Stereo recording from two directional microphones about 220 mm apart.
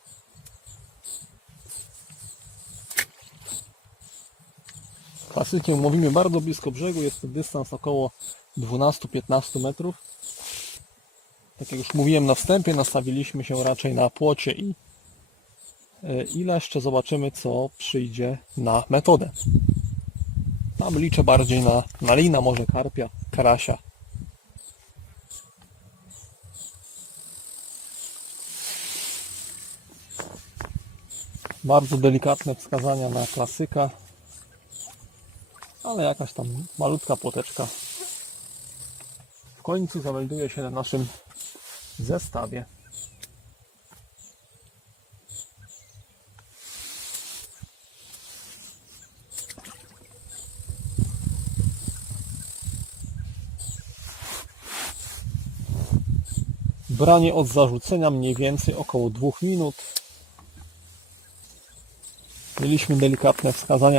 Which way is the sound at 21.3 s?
35° left (ahead or behind).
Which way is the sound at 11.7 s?
30° left (ahead or behind).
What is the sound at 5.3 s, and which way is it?
Speech, 25° left (ahead or behind).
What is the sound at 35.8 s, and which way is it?
Speech, 25° right (ahead or behind).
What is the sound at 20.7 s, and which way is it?
Speech, 30° left (ahead or behind).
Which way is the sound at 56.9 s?
25° right (ahead or behind).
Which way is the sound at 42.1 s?
20° right (ahead or behind).